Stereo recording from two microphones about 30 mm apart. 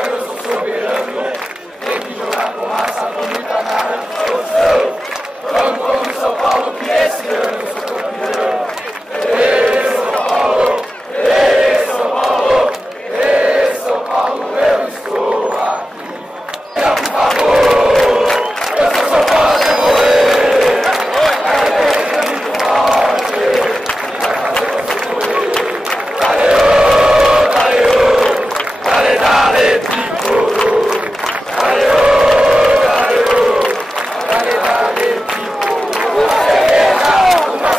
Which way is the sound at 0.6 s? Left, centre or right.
Right.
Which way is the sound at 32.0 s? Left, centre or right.
Right.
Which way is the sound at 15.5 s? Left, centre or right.
Right.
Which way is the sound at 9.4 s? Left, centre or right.
Right.